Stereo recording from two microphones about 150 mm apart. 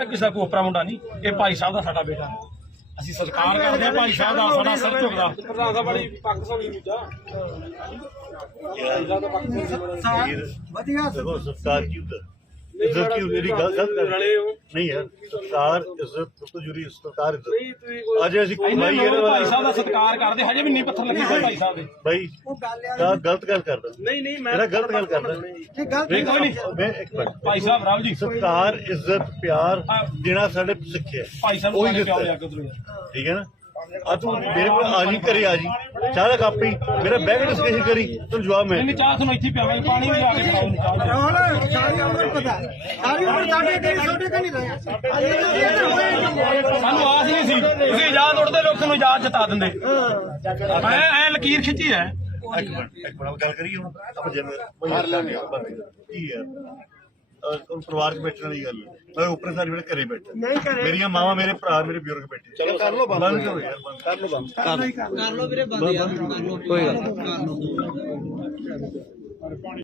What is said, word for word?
ਕਿਸੇ ਕੋਈ ਉਪਰਾ ਮੁੰਡਾ ਨਹੀਂ, ਇਹ ਭਾਈ ਸਾਹਿਬ ਦਾ ਸਾਡਾ ਬੇਟਾ। ਅਸੀਂ ਸਤਿਕਾਰ ਕਰਦੇ ਹਾਂ ਭਾਈ ਸਾਹਿਬ ਦਾ, ਸਾਡਾ ਸਿਰ ਝੁਕਦਾ। ਪ੍ਰਧਾਨ ਸਾਹਿਬ ਬੜੀ ਪਾਕਿਸਤਾਨੀ ਦੂਜਾ ਵਧੀਆ ਦੇਖੋ ਸਤਿਕਾਰ ਕੀ ਹੁੰਦਾ, ਇੱਜ਼ਤ ਕੀ ਮੇਰੀ ਗੱਲ ਸਭ ਰਲੇ ਹੋ ਨਹੀਂ ਯਾਰ। ਸਤਿਕਾਰ ਇੱਜ਼ਤ ਤੋਂ ਜੁੜੀ ਸਤਿਕਾਰ ਇੱਜ਼ਤ। ਅੱਜ ਅਸੀਂ ਭਾਈ ਭਾਈ ਸਾਹਿਬ ਦਾ ਸਤਿਕਾਰ ਕਰਦੇ, ਹਜੇ ਵੀ ਨਹੀਂ ਪੱਥਰ ਲੱਗੇ ਭਾਈ ਸਾਹਿਬ ਦੇ। ਭਾਈ ਉਹ ਗਲਤ ਗੱਲ ਕਰਦਾ ਨਹੀਂ ਨਹੀਂ ਮੈਂ ਗਲਤ ਗੱਲ ਕਰਦਾ ਨਹੀਂ ਕੋਈ ਨਹੀਂ। ਮੈਂ ਇੱਕ ਮਿੰਟ ਭਾਈ ਸਾਹਿਬ ਰਾਹੁਲ ਜੀ, ਸਤਿਕਾਰ ਇੱਜ਼ਤ ਪਿਆਰ ਜਿਹੜਾ ਸਾਡੇ ਸਿੱਖਿਆ ਭਾਈ ਸਾਹਿਬ ਉਹੀ ਦਿੱਤਾ, ਠੀਕ ਹੈ ਨਾ। ਆ ਤੂੰ ਮੇਰੇ ਕੋਲ ਆ ਜੀ ਘਰੇ ਆ ਜੀ ਚਾਹ ਦਾ ਕੱਪ ਹੀ ਮੇਰਾ ਬੈਗ ਡਿਸਕਸ਼ਨ ਕਰੀ ਤੈਨੂੰ ਜਵਾਬ ਮੈਂ ਨਹੀਂ। ਚਾਹ ਤੁਹਾਨੂੰ ਇੱਥੇ ਪਿਆਵਾਂਗੇ, ਪਾਣੀ ਵੀ ਆ ਕੇ ਪਿਆਵਾਂਗੇ। ਸਾਰੀ ਉਮਰ ਪਤਾ ਸਾਰੀ ਉਮਰ ਸਾਡੇ ਕਈ ਛੋਟੇ ਕਾ ਨਹੀਂ ਰਹੇ, ਸਾਨੂੰ ਆਸ ਨਹੀਂ ਸੀ ਤੁਸੀਂ ਇਜਾਜ਼ਤ ਉੱਠਦੇ ਲੋਕਾਂ ਨੂੰ ਇਜਾਜ਼ਤ ਜਤਾ ਦਿੰਦੇ। ਮੈਂ ਐ ਲਕੀਰ ਖਿੱਚੀ ਹੈ। ਇੱਕ ਮਿੰਟ ਇੱਕ ਮਿੰਟ ਗੱਲ ਕਰੀਏ ਹੁਣ ਆਪਾਂ ਜਿਵੇਂ ਕੀ ਹੈ ਪਰਿਵਾਰ ਚ ਬੈਠਣ ਵਾਲੀ ਗੱਲ। ਮੈਂ ਉੱਪਰ ਸਾਰੇ ਵੇਲੇ ਘਰੇ ਬੈਠਾ, ਮੇਰੀਆਂ ਮਾਵਾਂ ਮੇਰੇ ਭਰਾ ਮੇਰੇ ਬਜ਼ੁਰਗ ਬੈਠੇ। ਚਲੋ ਕਰ ਲੋ ਬੰਦ ਕਰੋ ਯਾਰ, ਕਰ ਲੋ ਬੰਦ ਕਰ ਲੋ ਵੀਰੇ ਬੰਦ ਯਾਰ, ਕੋਈ ਗੱਲ।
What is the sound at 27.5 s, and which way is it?
A man's voice, 40° left (ahead or behind).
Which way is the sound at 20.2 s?
35° left (ahead or behind).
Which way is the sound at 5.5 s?
25° left (ahead or behind).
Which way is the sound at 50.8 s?
10° right (ahead or behind).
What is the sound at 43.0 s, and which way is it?
A man's voice, centre (ahead or behind).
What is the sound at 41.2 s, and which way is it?
A man's voice, 20° left (ahead or behind).